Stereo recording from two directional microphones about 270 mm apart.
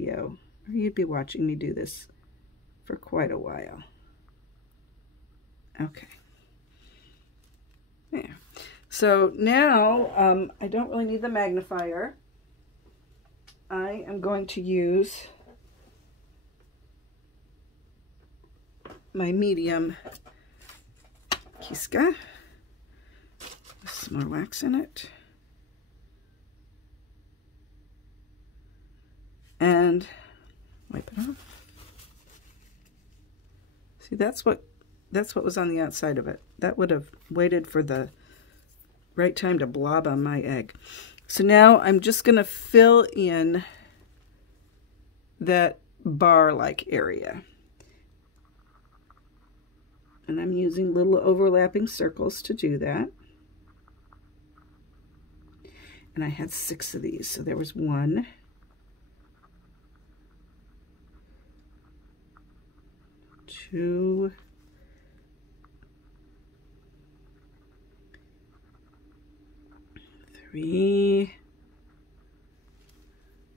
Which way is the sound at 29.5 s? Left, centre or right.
Left.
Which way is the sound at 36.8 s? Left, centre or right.
Left.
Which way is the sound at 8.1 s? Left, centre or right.
Left.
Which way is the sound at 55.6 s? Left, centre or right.
Left.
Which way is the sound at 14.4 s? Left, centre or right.
Left.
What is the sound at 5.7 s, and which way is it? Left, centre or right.
Speech, left.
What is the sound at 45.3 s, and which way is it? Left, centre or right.
Speech, left.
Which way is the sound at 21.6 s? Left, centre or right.
Left.